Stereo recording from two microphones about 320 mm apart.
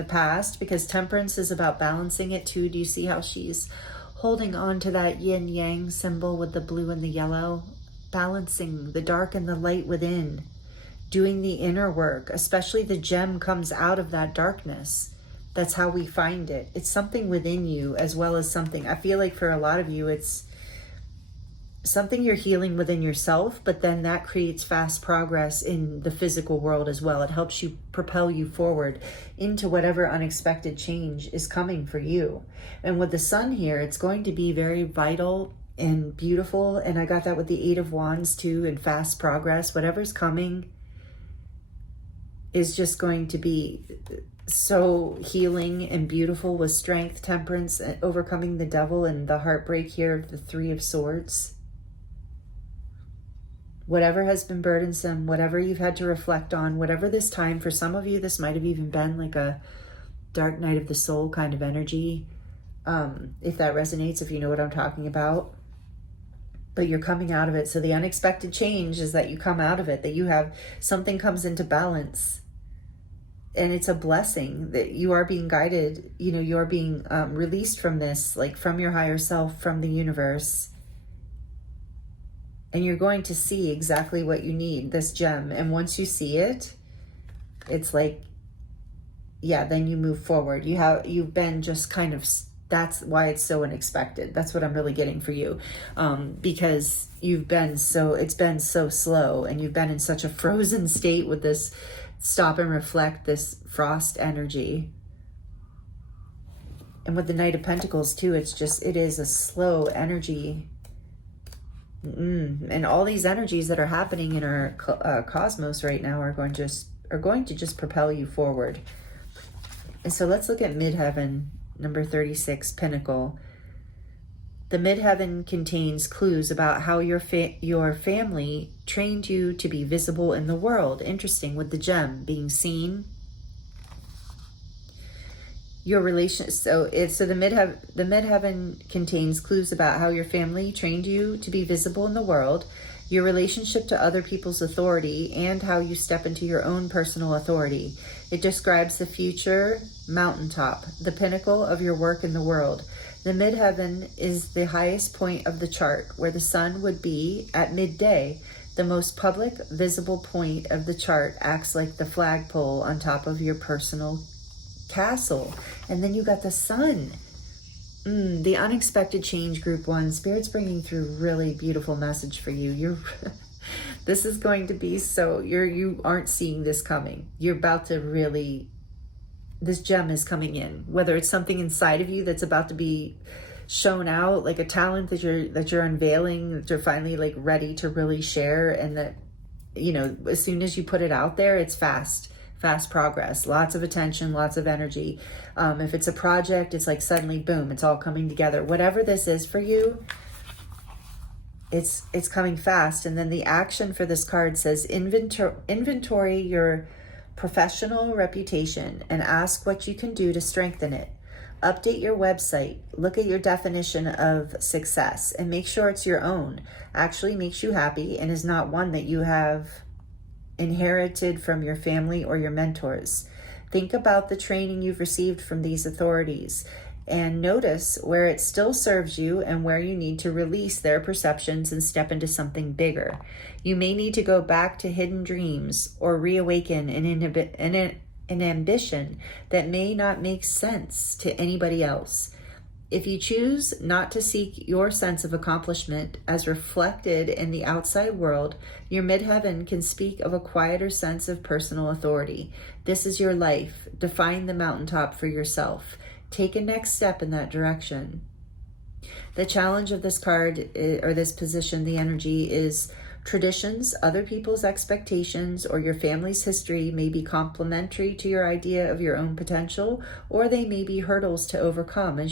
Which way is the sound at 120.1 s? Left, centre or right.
Centre.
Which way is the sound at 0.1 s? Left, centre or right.
Centre.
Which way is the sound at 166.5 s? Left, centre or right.
Centre.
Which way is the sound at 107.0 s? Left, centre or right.
Centre.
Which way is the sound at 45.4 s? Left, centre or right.
Centre.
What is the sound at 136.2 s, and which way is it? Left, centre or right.
Speech, centre.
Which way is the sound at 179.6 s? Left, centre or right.
Centre.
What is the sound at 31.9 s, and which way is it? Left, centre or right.
Speech, centre.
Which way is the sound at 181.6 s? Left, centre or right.
Centre.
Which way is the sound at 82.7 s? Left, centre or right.
Centre.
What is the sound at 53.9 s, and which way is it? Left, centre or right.
Speech, centre.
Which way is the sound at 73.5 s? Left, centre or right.
Centre.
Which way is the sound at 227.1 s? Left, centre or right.
Centre.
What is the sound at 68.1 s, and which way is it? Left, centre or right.
Speech, centre.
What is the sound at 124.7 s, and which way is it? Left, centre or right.
A woman's voice, centre.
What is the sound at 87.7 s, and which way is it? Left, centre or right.
Speech, centre.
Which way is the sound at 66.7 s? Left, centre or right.
Centre.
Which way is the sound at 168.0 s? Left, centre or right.
Centre.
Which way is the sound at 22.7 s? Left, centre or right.
Centre.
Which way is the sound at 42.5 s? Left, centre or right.
Centre.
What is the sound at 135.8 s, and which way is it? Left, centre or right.
Speech, centre.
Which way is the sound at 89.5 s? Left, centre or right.
Centre.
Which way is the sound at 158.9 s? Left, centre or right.
Centre.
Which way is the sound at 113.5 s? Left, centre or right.
Centre.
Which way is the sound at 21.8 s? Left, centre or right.
Centre.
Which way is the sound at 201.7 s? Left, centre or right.
Centre.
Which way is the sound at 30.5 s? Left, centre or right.
Left.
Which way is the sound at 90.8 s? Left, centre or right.
Centre.